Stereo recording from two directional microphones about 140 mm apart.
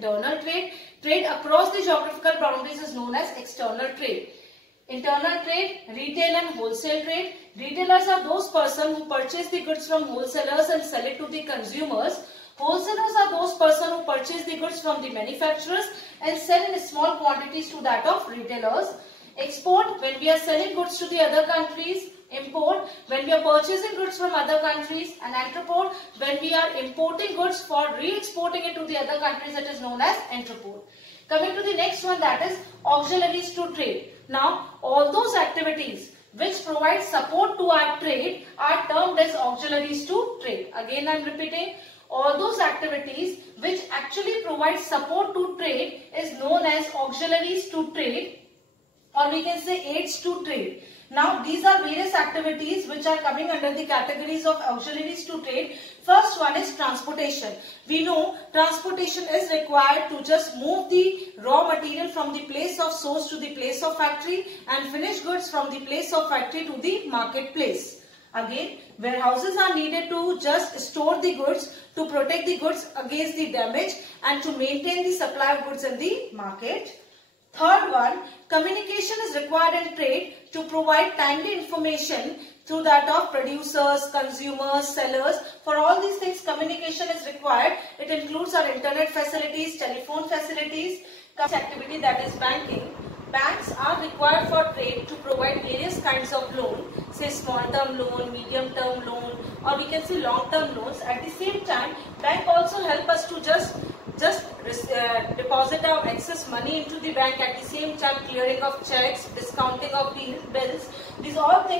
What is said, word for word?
Internal trade. Trade across the geographical boundaries is known as external trade. Internal trade, retail and wholesale trade. Retailers are those persons who purchase the goods from wholesalers and sell it to the consumers. Wholesalers are those persons who purchase the goods from the manufacturers and sell in small quantities to that of retailers. Export, when we are selling goods to the other countries. Import, when we are purchasing goods from other countries. And entrepot, when we are importing goods for re-exporting it to the other countries, that is known as entrepot. Coming to the next one, that is auxiliaries to trade. Now, all those activities which provide support to our trade are termed as auxiliaries to trade. Again, I am repeating, all those activities which actually provide support to trade is known as auxiliaries to trade, or we can say aids to trade. Now, these are various activities which are coming under the categories of auxiliaries to trade. First one is transportation. We know transportation is required to just move the raw material from the place of source to the place of factory and finished goods from the place of factory to the marketplace. Again, warehouses are needed to just store the goods, to protect the goods against the damage and to maintain the supply of goods in the market. Third one, communication is required in trade to provide timely information through that of producers, consumers, sellers. For all these things, communication is required. It includes our internet facilities, telephone facilities. Activity, that is banking. Banks are required for trade to provide various kinds of loan, say small term loan, medium term loan, or we can say long term loans. At the same time, bank also help us to just just uh, deposit our excess money into the bank, at the same time clearing of checks, discounting of bills. These all things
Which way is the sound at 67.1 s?
25° left (ahead or behind).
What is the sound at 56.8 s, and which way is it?
A woman's voice, 15° left (ahead or behind).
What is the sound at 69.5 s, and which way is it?
A woman's voice, 20° left (ahead or behind).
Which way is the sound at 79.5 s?
20° left (ahead or behind).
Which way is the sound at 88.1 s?
20° left (ahead or behind).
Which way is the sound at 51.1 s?
15° left (ahead or behind).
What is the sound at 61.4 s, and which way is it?
A woman's voice, 20° left (ahead or behind).